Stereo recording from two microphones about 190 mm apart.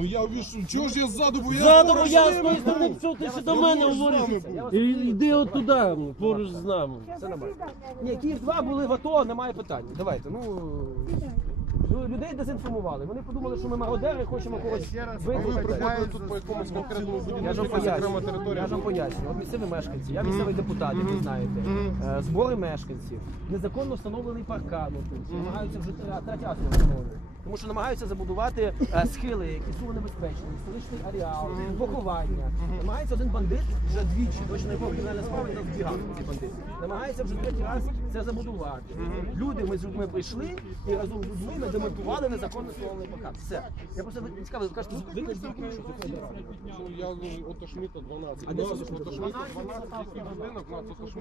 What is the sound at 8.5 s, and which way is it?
A man's voice, 20° right (ahead or behind).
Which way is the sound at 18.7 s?
10° right (ahead or behind).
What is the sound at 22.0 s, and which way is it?
Speech, 10° right (ahead or behind).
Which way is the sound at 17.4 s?
10° right (ahead or behind).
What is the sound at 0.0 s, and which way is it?
Speech, 35° left (ahead or behind).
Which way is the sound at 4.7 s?
20° left (ahead or behind).